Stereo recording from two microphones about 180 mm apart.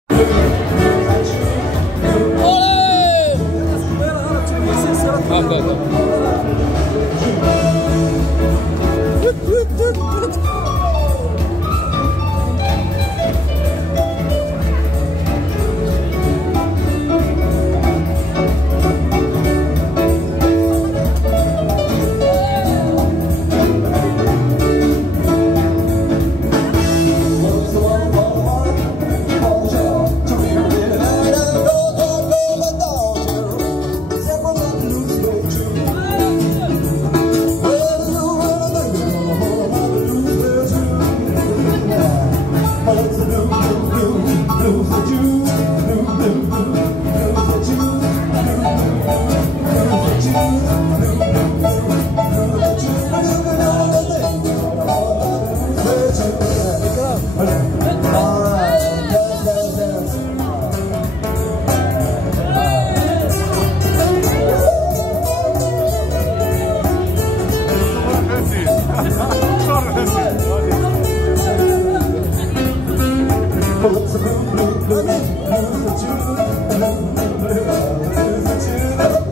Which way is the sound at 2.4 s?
35° left (ahead or behind).